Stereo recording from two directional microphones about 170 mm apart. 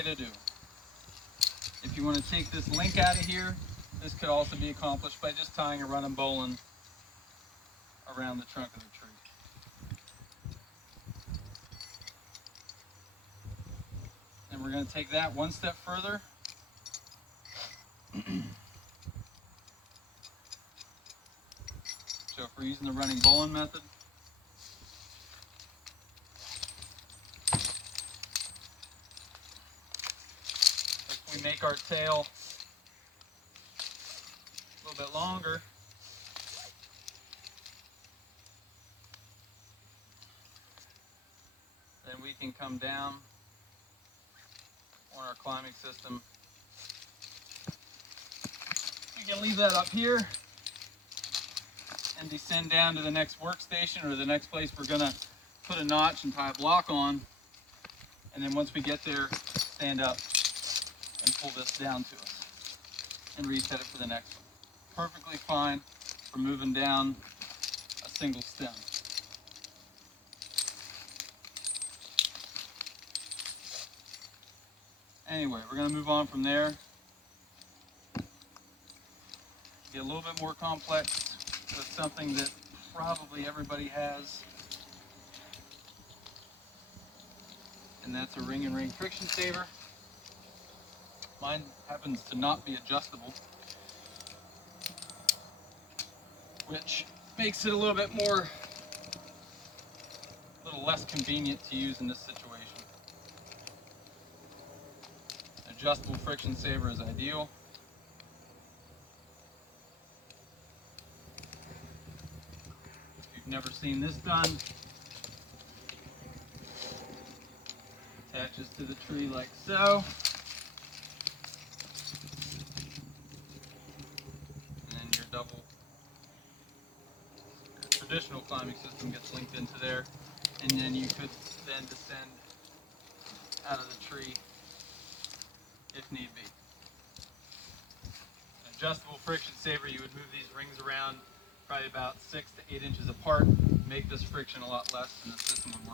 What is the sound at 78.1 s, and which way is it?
Tick, 15° left (ahead or behind).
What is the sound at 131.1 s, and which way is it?
Speech, 10° left (ahead or behind).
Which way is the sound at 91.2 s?
15° right (ahead or behind).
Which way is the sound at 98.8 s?
5° left (ahead or behind).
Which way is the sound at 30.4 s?
Centre (ahead or behind).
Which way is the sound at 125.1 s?
10° right (ahead or behind).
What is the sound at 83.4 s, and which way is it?
Speech, 15° right (ahead or behind).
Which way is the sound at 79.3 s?
Centre (ahead or behind).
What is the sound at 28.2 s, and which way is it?
Coin, 15° right (ahead or behind).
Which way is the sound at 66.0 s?
Centre (ahead or behind).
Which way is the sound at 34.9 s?
20° right (ahead or behind).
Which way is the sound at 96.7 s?
15° right (ahead or behind).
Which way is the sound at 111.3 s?
10° left (ahead or behind).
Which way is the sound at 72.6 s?
15° left (ahead or behind).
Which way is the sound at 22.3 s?
10° right (ahead or behind).